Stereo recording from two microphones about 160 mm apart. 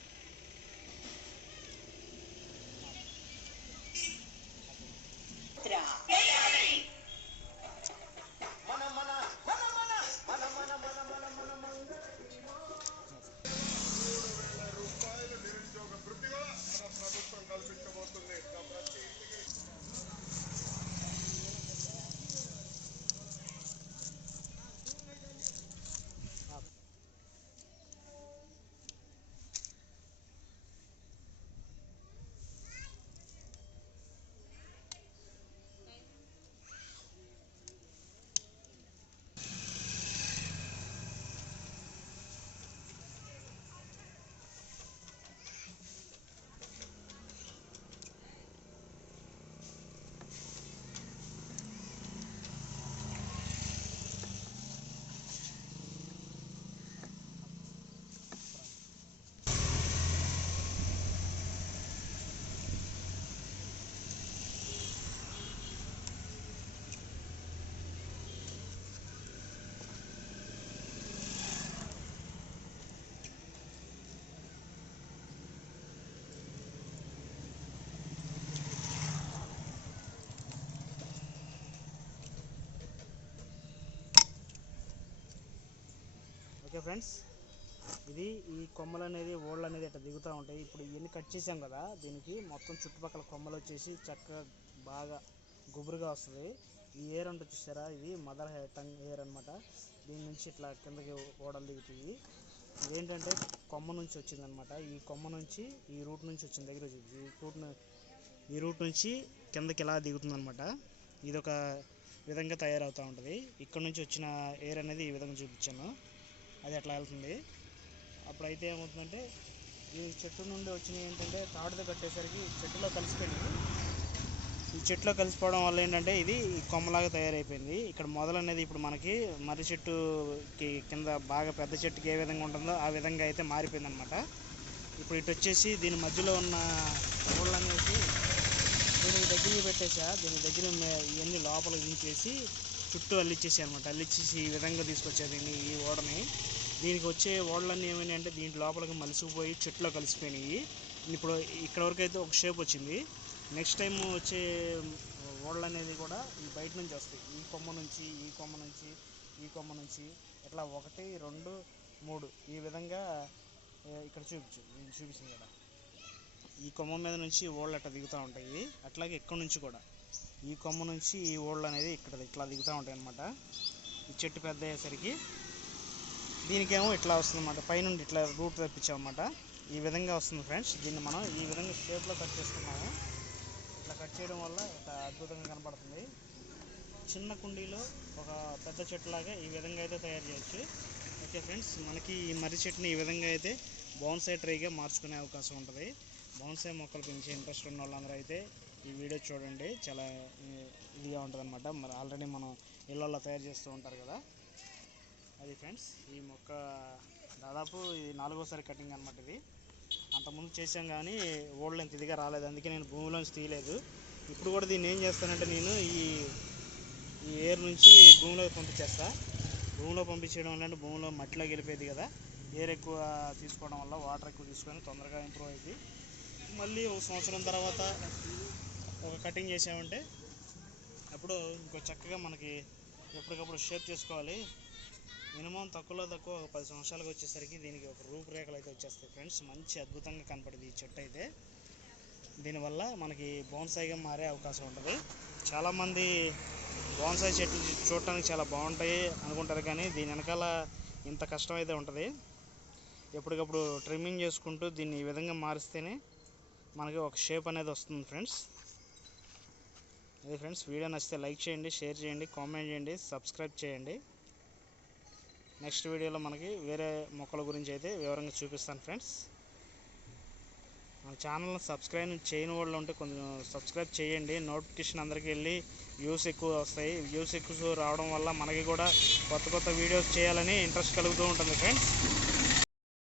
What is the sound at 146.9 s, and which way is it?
Speech, 35° left (ahead or behind).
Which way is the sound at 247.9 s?
Centre (ahead or behind).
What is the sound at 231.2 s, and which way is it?
Speech, 60° left (ahead or behind).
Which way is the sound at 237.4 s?
55° left (ahead or behind).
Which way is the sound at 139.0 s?
35° right (ahead or behind).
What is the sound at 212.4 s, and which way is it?
Speech, 25° left (ahead or behind).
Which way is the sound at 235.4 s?
45° left (ahead or behind).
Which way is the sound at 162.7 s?
25° left (ahead or behind).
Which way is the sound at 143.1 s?
45° left (ahead or behind).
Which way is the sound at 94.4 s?
25° left (ahead or behind).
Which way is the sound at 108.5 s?
60° left (ahead or behind).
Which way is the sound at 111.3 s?
50° left (ahead or behind).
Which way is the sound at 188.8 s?
35° left (ahead or behind).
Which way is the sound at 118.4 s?
45° left (ahead or behind).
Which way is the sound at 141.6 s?
40° left (ahead or behind).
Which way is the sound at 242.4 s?
45° left (ahead or behind).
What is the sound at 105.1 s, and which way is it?
Speech, 10° left (ahead or behind).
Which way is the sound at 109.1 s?
80° left.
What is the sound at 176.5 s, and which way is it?
Speech, 25° left (ahead or behind).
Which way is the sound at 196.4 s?
55° left (ahead or behind).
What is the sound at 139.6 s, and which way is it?
Speech, 35° left (ahead or behind).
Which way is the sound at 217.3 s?
30° left (ahead or behind).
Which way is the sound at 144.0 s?
10° left (ahead or behind).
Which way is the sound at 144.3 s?
35° left (ahead or behind).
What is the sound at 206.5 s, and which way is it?
Speech, 20° left (ahead or behind).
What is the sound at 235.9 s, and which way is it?
Speech, 40° left (ahead or behind).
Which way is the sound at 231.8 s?
40° left (ahead or behind).